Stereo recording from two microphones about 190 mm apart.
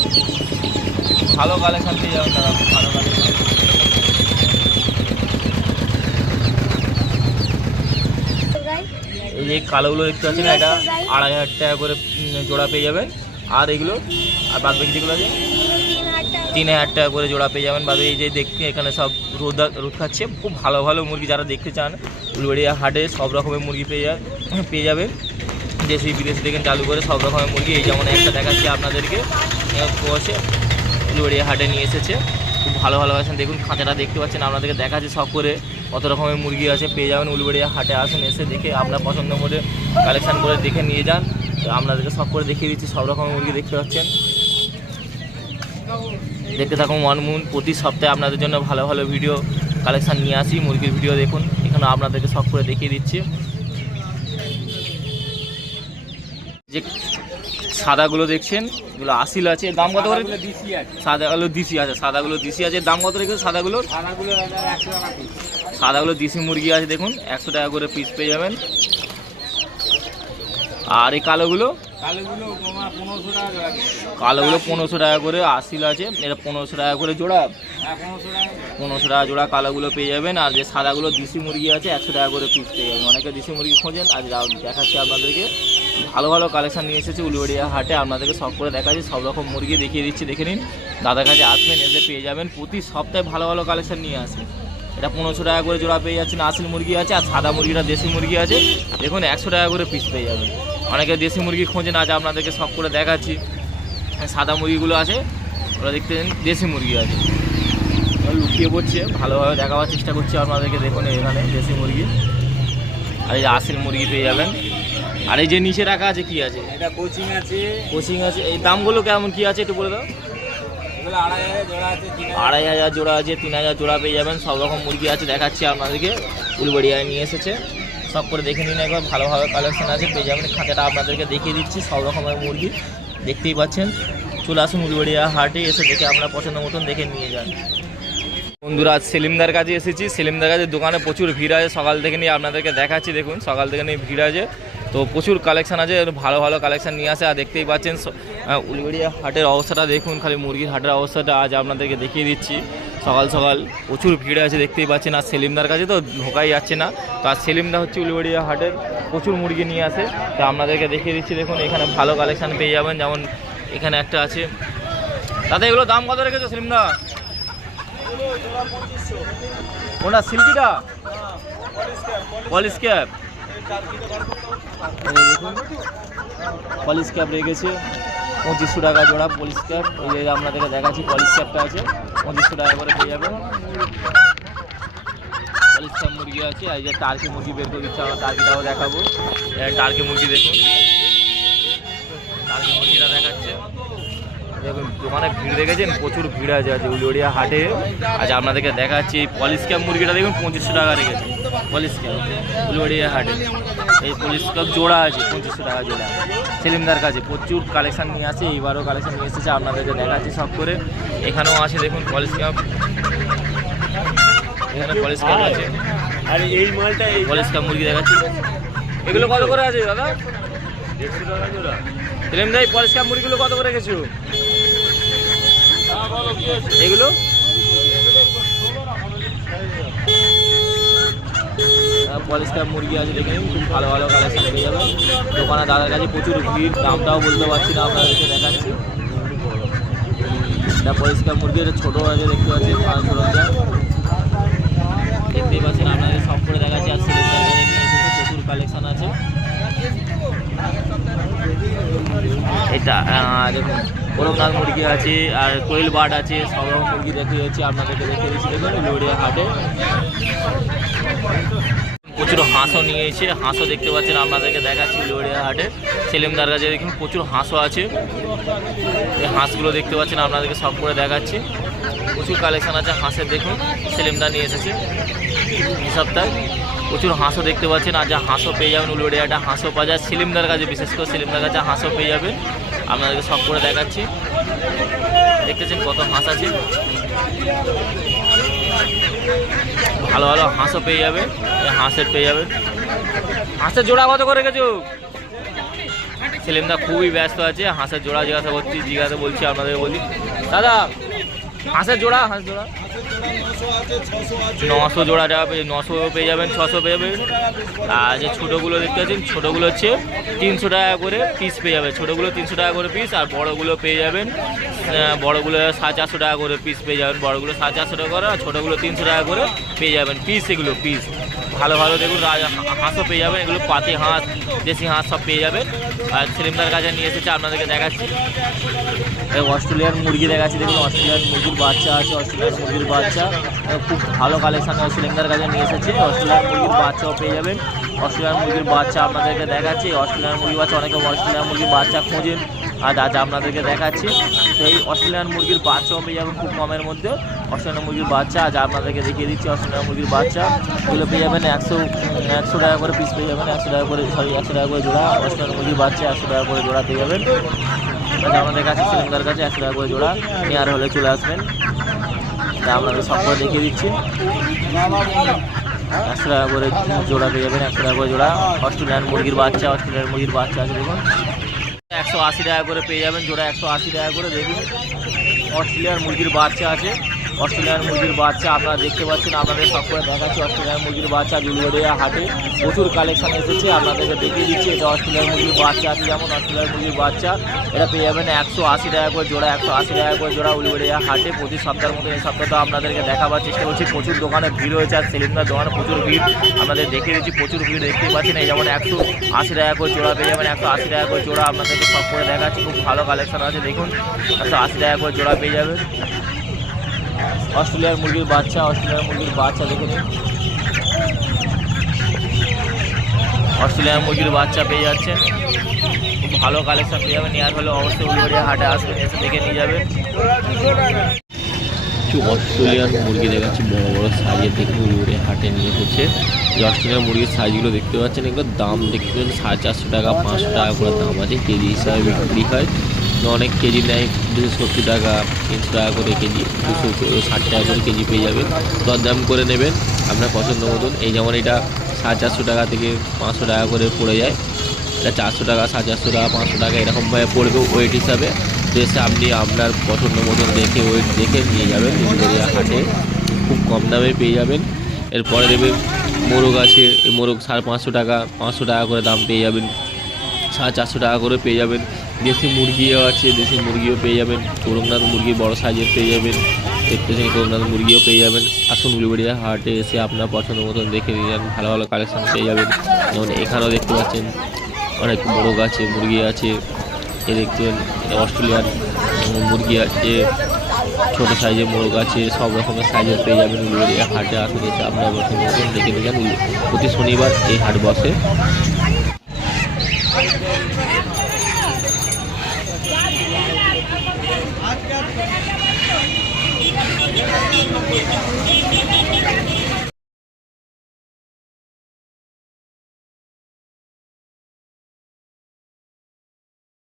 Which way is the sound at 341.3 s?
5° left (ahead or behind).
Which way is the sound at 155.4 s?
20° right (ahead or behind).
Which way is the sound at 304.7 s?
5° left (ahead or behind).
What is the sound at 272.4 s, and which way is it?
Speech, centre (ahead or behind).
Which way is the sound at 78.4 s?
10° left (ahead or behind).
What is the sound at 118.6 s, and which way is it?
Speech, 5° left (ahead or behind).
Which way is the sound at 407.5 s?
30° left (ahead or behind).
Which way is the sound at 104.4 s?
Centre (ahead or behind).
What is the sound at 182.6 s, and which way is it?
Speech, 35° right (ahead or behind).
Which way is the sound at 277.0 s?
5° left (ahead or behind).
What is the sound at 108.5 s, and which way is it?
Speech, 5° left (ahead or behind).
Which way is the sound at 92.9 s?
5° left (ahead or behind).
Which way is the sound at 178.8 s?
20° left (ahead or behind).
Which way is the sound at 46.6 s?
10° right (ahead or behind).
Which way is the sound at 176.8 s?
25° left (ahead or behind).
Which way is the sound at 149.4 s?
20° right (ahead or behind).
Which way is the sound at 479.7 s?
Centre (ahead or behind).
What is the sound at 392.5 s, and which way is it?
Speech, 10° left (ahead or behind).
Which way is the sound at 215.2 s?
35° right (ahead or behind).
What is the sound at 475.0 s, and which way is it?
Speech, centre (ahead or behind).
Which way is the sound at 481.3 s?
Centre (ahead or behind).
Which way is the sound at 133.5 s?
5° right (ahead or behind).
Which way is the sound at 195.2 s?
10° right (ahead or behind).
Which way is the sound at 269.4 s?
Centre (ahead or behind).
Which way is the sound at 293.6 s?
25° left (ahead or behind).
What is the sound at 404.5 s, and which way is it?
Speech, 10° left (ahead or behind).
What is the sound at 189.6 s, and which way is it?
Speech, 10° left (ahead or behind).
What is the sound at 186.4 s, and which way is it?
Speech, 20° left (ahead or behind).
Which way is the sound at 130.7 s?
10° right (ahead or behind).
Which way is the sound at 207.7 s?
15° left (ahead or behind).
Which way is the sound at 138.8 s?
10° right (ahead or behind).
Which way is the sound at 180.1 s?
25° left (ahead or behind).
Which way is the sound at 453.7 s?
Centre (ahead or behind).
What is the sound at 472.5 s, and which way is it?
Speech, 10° right (ahead or behind).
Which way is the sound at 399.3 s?
10° left (ahead or behind).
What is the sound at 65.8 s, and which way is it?
Speech, 5° left (ahead or behind).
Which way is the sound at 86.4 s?
10° left (ahead or behind).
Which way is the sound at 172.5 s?
Centre (ahead or behind).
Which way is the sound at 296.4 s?
Centre (ahead or behind).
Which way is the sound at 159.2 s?
5° right (ahead or behind).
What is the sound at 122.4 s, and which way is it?
Speech, 10° left (ahead or behind).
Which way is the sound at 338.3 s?
10° left (ahead or behind).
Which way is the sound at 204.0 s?
5° left (ahead or behind).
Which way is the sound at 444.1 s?
Centre (ahead or behind).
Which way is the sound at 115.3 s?
Centre (ahead or behind).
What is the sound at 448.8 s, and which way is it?
Speech, centre (ahead or behind).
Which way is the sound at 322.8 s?
Centre (ahead or behind).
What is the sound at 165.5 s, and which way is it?
A man's voice, centre (ahead or behind).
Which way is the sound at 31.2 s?
Centre (ahead or behind).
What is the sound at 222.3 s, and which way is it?
Speech, 5° left (ahead or behind).